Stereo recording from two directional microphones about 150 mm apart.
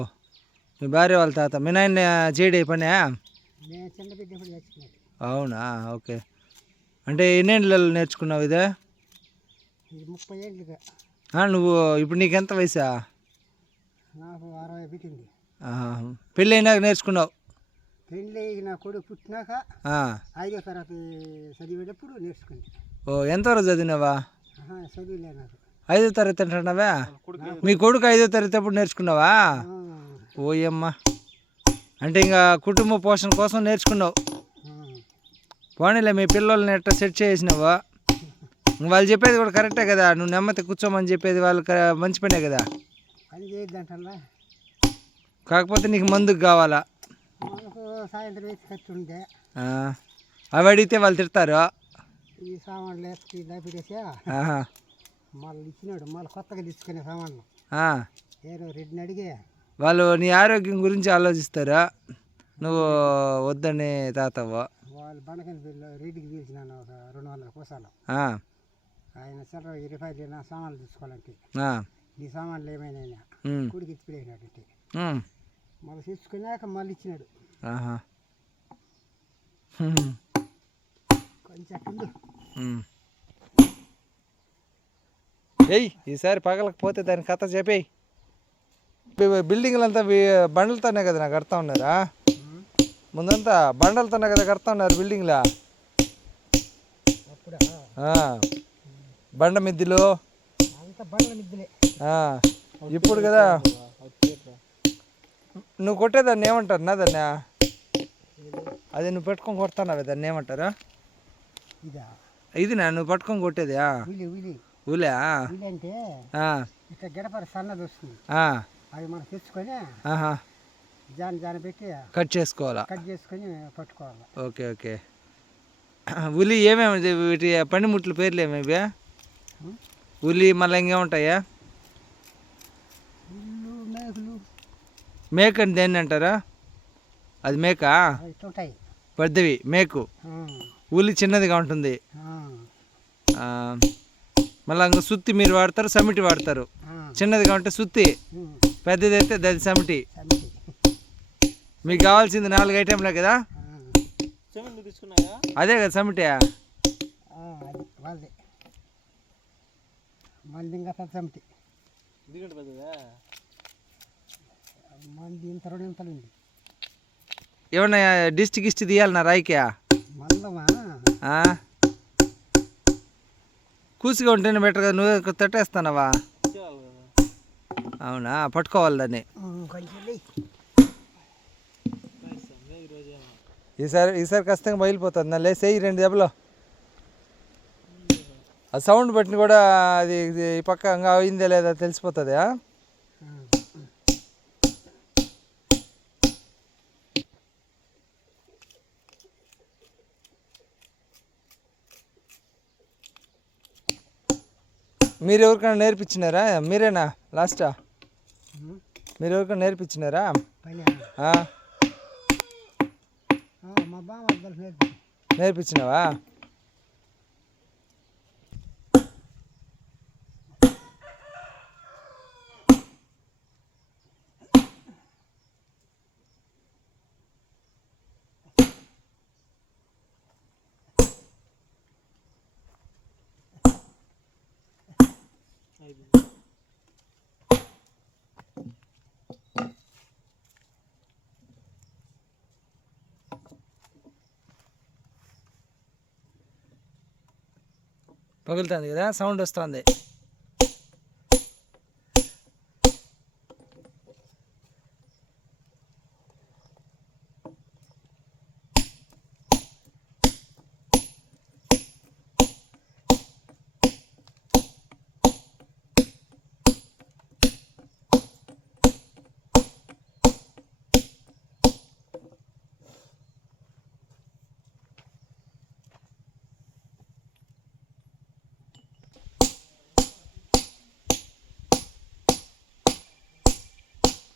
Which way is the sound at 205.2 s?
15° left (ahead or behind).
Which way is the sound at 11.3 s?
5° left (ahead or behind).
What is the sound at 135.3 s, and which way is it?
Speech, 5° left (ahead or behind).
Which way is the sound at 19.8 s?
10° left (ahead or behind).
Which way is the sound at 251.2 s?
20° left (ahead or behind).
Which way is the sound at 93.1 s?
10° left (ahead or behind).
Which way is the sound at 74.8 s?
10° left (ahead or behind).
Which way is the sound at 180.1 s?
20° left (ahead or behind).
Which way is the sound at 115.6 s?
25° left (ahead or behind).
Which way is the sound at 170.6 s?
15° left (ahead or behind).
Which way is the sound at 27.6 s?
15° left (ahead or behind).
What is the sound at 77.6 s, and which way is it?
Speech, 10° left (ahead or behind).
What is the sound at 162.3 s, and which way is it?
Speech, 30° right (ahead or behind).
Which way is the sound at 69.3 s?
25° left (ahead or behind).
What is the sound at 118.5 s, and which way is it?
Speech, centre (ahead or behind).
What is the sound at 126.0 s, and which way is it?
Speech, 5° left (ahead or behind).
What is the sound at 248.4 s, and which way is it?
Chopping, centre (ahead or behind).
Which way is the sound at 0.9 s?
5° left (ahead or behind).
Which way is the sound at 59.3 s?
10° left (ahead or behind).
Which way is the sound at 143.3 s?
Centre (ahead or behind).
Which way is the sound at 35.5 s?
5° left (ahead or behind).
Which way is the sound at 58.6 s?
20° left (ahead or behind).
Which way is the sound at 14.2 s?
5° left (ahead or behind).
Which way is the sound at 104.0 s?
30° right (ahead or behind).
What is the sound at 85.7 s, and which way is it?
Speech, 10° left (ahead or behind).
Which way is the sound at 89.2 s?
15° left (ahead or behind).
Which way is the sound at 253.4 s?
15° left (ahead or behind).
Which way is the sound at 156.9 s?
20° left (ahead or behind).